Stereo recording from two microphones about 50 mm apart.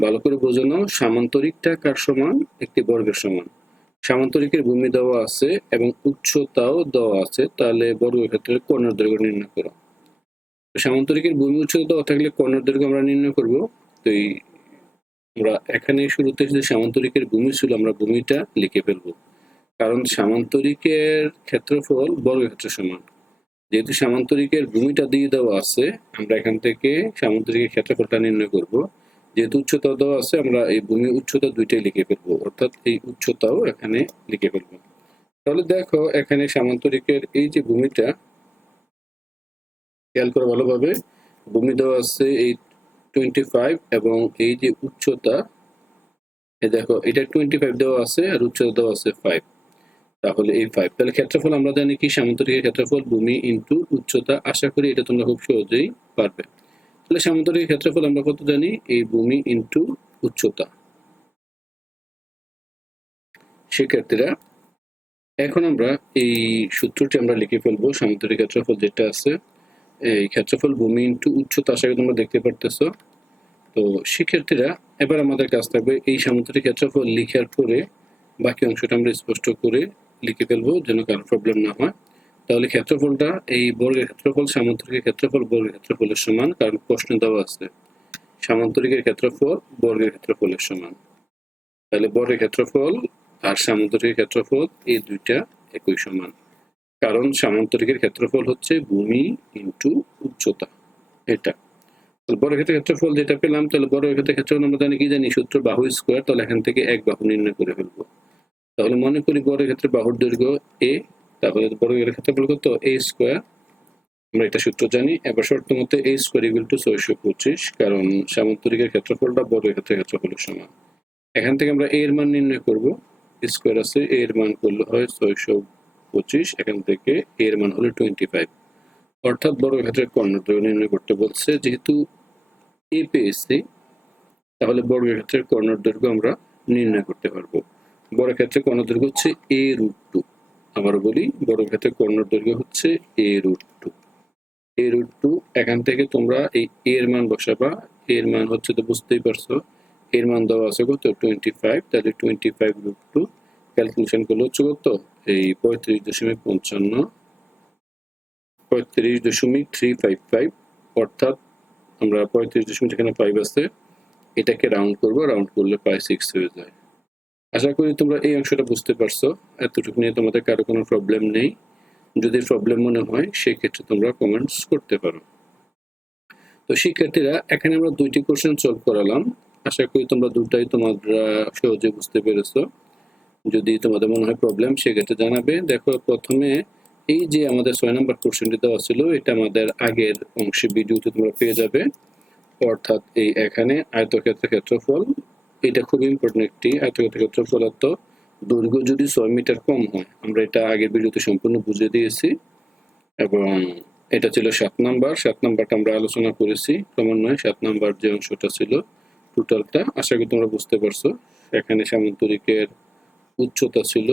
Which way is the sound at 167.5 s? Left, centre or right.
Centre.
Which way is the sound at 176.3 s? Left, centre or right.
Centre.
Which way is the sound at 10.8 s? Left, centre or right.
Centre.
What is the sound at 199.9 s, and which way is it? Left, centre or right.
Speech, right.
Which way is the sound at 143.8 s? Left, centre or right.
Centre.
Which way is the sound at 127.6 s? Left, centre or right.
Centre.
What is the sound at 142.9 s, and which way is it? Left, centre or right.
Speech, centre.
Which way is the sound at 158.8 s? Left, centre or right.
Centre.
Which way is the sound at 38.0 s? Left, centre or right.
Centre.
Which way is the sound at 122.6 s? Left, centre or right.
Centre.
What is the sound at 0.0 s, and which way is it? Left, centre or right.
Speech, centre.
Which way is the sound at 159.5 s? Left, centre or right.
Centre.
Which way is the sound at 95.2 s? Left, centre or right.
Centre.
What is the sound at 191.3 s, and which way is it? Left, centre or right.
Speech, centre.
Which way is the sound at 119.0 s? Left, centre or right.
Centre.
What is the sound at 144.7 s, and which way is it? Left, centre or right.
Speech, centre.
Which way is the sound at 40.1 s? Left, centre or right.
Centre.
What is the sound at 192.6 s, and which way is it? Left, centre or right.
Speech, centre.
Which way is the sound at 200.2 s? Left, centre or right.
Centre.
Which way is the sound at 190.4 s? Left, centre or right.
Centre.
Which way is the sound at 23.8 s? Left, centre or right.
Centre.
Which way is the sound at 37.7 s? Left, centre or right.
Right.